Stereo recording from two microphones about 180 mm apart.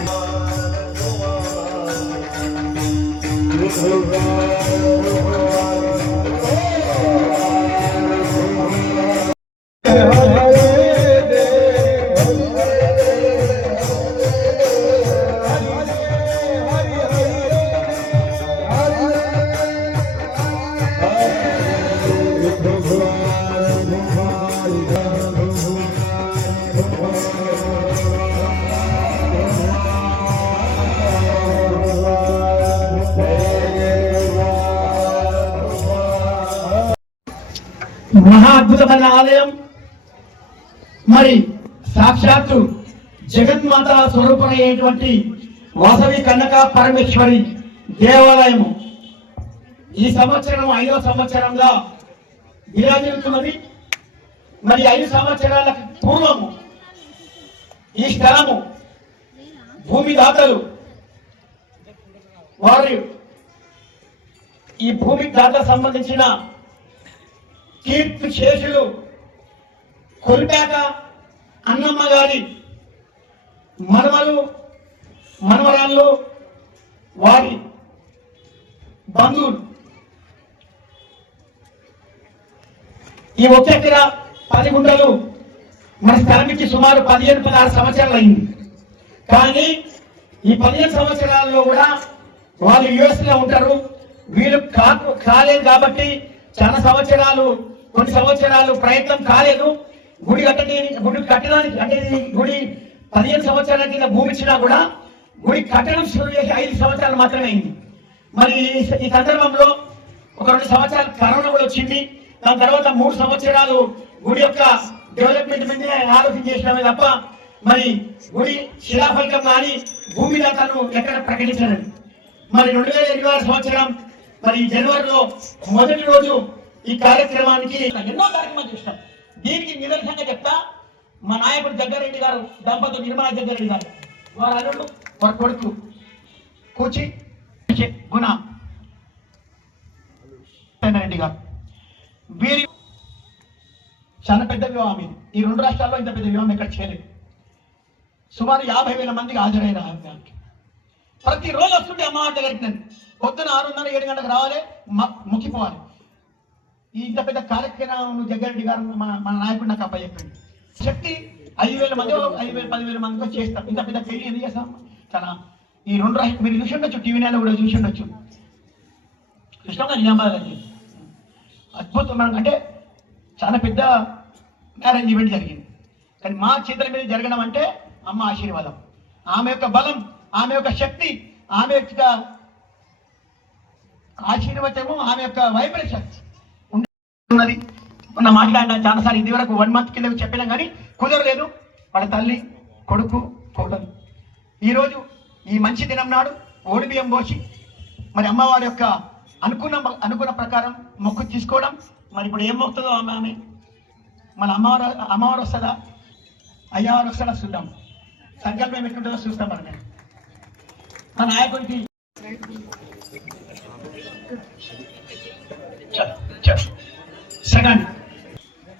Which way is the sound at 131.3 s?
50° left (ahead or behind).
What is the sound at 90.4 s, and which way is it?
A man's voice, 60° left (ahead or behind).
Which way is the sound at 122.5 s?
55° left (ahead or behind).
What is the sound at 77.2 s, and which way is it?
A man's voice, 60° left (ahead or behind).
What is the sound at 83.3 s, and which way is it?
A man's voice, 60° left (ahead or behind).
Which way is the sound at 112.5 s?
55° left (ahead or behind).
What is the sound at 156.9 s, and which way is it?
A man's voice, 55° left (ahead or behind).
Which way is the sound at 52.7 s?
55° left (ahead or behind).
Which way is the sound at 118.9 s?
55° left (ahead or behind).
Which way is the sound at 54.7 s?
55° left (ahead or behind).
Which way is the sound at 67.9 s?
60° left (ahead or behind).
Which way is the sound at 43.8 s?
55° left (ahead or behind).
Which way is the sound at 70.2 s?
60° left (ahead or behind).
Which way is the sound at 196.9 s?
25° left (ahead or behind).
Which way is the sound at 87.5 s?
60° left (ahead or behind).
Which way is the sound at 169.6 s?
55° left (ahead or behind).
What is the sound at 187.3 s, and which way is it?
A man's voice, 5° left (ahead or behind).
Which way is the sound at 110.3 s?
55° left (ahead or behind).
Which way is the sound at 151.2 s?
60° left (ahead or behind).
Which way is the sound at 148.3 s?
60° left (ahead or behind).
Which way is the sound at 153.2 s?
60° left (ahead or behind).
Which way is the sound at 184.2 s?
55° left (ahead or behind).